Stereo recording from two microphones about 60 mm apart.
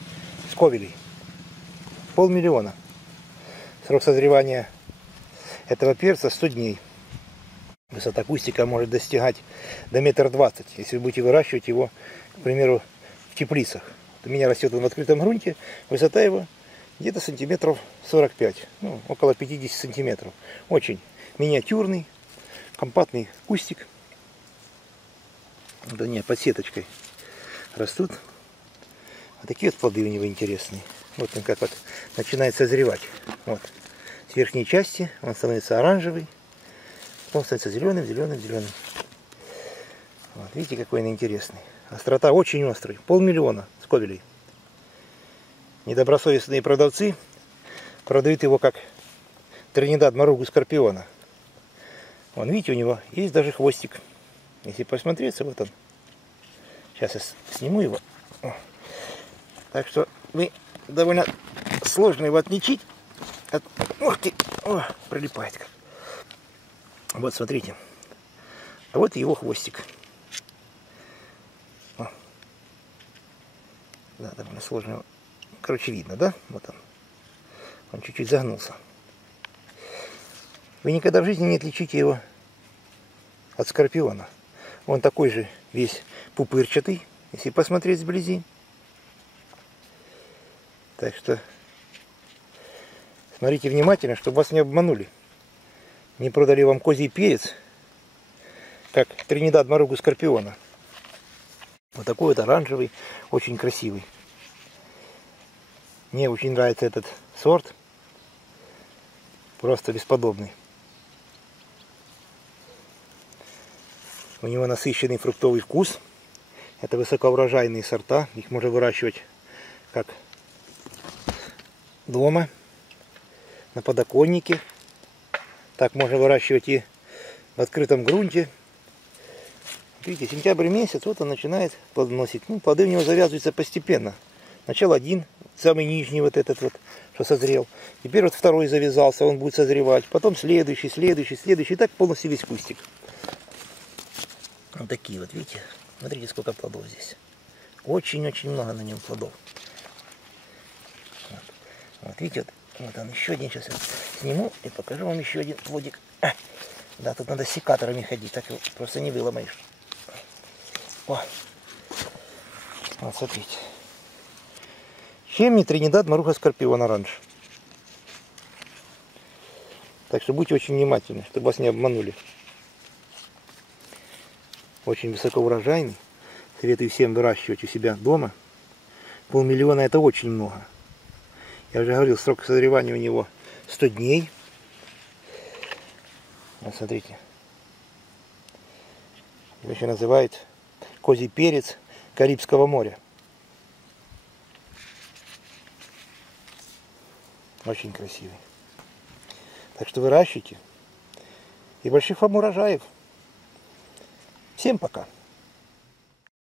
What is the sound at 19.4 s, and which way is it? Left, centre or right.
Speech, left.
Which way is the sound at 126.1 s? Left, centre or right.
Left.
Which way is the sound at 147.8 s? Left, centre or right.
Left.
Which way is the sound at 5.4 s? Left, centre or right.
Centre.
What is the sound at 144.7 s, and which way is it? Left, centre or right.
Speech, left.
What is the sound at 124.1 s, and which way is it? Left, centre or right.
Speech, left.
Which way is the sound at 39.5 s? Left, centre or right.
Left.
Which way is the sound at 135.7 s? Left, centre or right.
Centre.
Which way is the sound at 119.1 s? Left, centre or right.
Left.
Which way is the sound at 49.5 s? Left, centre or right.
Centre.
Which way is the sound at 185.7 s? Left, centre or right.
Right.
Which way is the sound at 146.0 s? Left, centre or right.
Left.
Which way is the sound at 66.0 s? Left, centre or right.
Left.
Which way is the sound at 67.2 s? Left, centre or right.
Left.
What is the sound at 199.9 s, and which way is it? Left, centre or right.
Speech, centre.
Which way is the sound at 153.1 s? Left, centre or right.
Left.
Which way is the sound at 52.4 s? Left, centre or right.
Left.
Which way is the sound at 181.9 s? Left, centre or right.
Left.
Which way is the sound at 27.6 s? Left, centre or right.
Left.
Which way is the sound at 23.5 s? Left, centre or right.
Centre.